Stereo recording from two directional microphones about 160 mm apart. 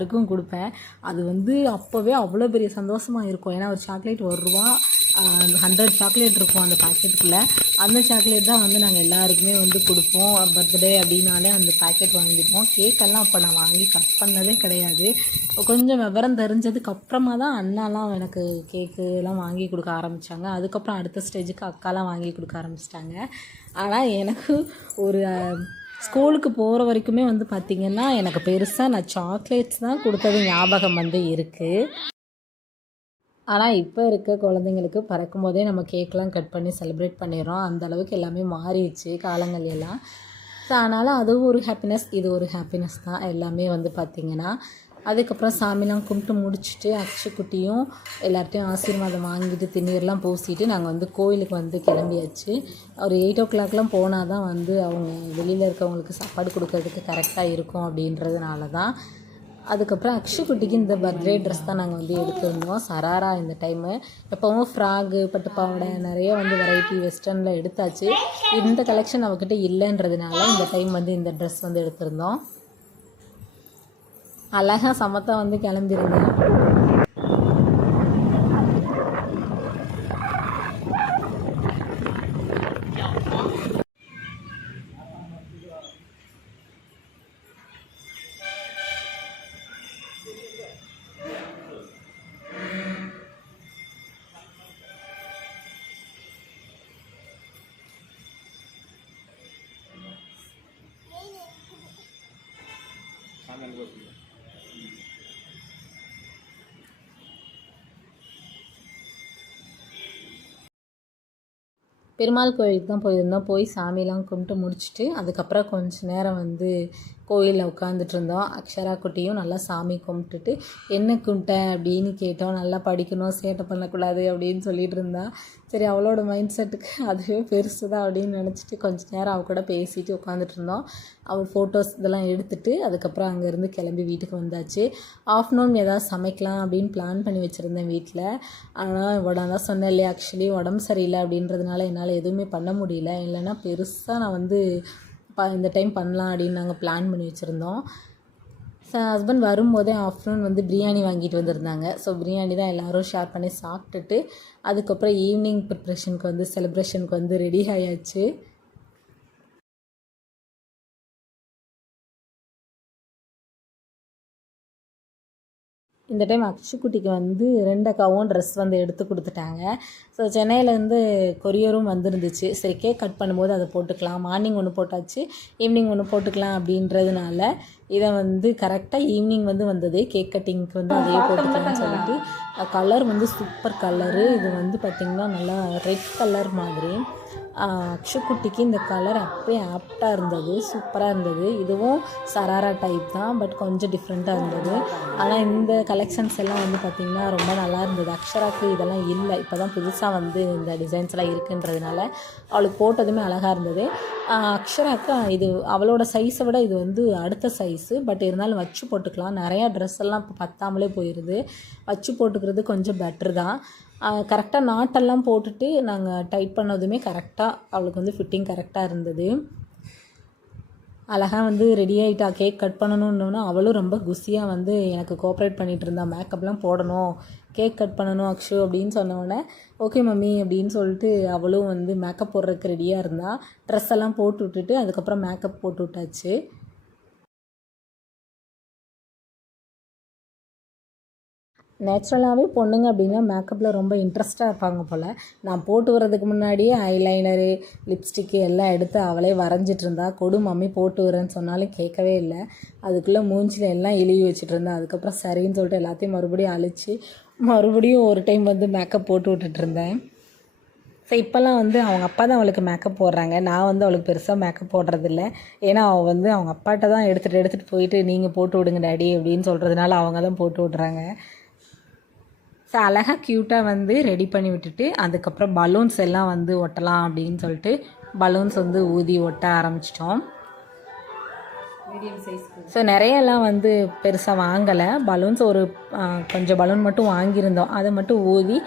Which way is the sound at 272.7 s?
20° left (ahead or behind).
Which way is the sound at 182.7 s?
20° left (ahead or behind).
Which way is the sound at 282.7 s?
15° left (ahead or behind).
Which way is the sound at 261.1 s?
20° left (ahead or behind).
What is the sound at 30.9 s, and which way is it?
Speech, 10° left (ahead or behind).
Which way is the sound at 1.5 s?
10° left (ahead or behind).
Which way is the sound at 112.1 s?
25° left (ahead or behind).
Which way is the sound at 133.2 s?
25° left (ahead or behind).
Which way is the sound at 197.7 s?
20° left (ahead or behind).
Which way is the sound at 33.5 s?
25° left (ahead or behind).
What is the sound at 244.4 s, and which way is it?
Speech, 15° left (ahead or behind).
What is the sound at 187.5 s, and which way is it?
A woman's voice, 20° left (ahead or behind).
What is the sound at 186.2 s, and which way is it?
A woman's voice, 20° left (ahead or behind).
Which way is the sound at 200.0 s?
20° left (ahead or behind).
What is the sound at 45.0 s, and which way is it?
Speech, 20° left (ahead or behind).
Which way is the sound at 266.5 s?
15° left (ahead or behind).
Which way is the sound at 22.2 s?
5° left (ahead or behind).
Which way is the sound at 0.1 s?
10° left (ahead or behind).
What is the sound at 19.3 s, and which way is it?
Speech, 5° left (ahead or behind).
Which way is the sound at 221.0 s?
20° left (ahead or behind).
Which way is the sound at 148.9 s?
20° left (ahead or behind).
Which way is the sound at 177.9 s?
20° left (ahead or behind).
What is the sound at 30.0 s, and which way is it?
Speech, 15° left (ahead or behind).